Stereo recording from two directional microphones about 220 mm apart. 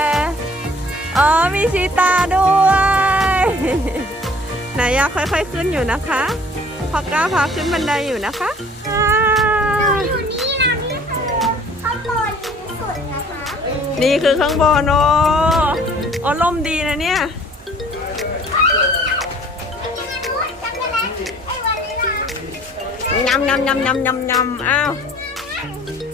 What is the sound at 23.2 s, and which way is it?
Speech, 5° left (ahead or behind).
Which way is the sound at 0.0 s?
5° right (ahead or behind).